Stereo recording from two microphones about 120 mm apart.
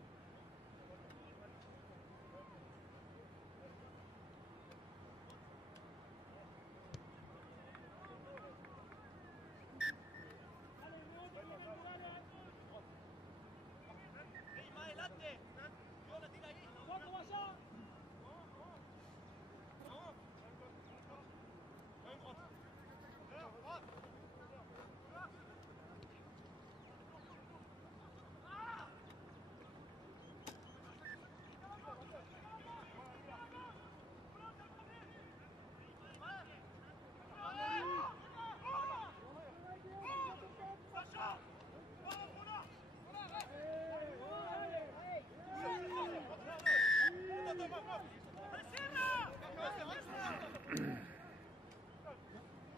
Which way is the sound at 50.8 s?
15° right (ahead or behind).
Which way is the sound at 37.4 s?
5° left (ahead or behind).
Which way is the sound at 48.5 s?
10° left (ahead or behind).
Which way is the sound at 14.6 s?
5° left (ahead or behind).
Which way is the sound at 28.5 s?
Centre (ahead or behind).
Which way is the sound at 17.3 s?
35° left (ahead or behind).